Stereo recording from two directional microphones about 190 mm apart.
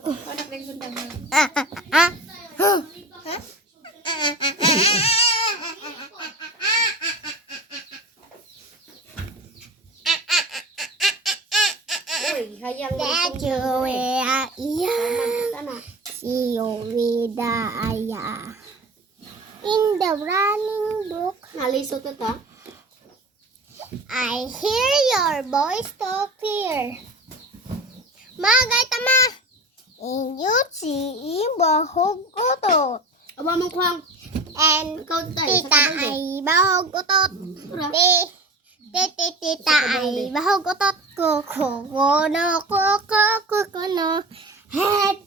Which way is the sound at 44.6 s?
5° right (ahead or behind).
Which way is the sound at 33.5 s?
20° left (ahead or behind).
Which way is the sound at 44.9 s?
20° right (ahead or behind).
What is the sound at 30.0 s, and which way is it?
A child's voice, 40° left (ahead or behind).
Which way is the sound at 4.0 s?
25° left (ahead or behind).